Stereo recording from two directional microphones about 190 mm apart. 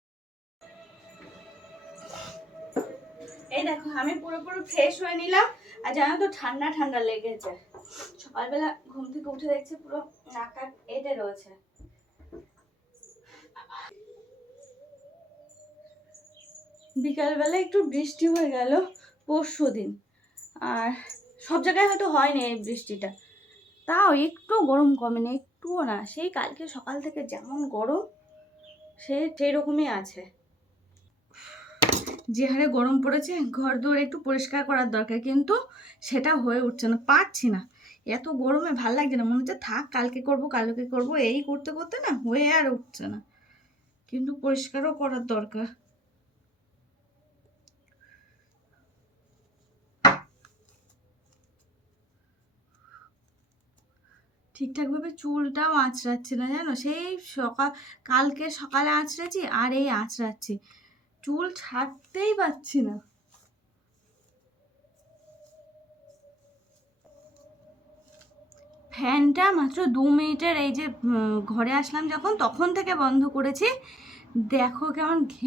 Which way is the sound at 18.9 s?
5° left (ahead or behind).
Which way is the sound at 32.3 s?
Centre (ahead or behind).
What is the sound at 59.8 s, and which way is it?
A woman's voice, centre (ahead or behind).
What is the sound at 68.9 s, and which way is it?
A woman's voice, centre (ahead or behind).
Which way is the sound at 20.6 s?
5° left (ahead or behind).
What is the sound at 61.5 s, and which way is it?
A woman's voice, 5° right (ahead or behind).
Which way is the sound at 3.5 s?
5° right (ahead or behind).